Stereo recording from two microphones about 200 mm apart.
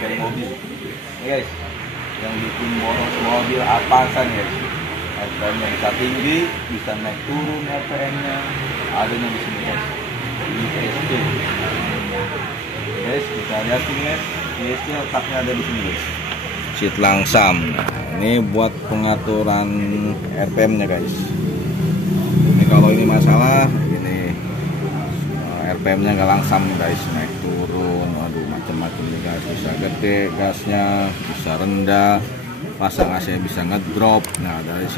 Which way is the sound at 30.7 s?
55° left (ahead or behind).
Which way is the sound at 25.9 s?
60° left (ahead or behind).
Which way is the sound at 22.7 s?
40° left (ahead or behind).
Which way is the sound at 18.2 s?
30° left (ahead or behind).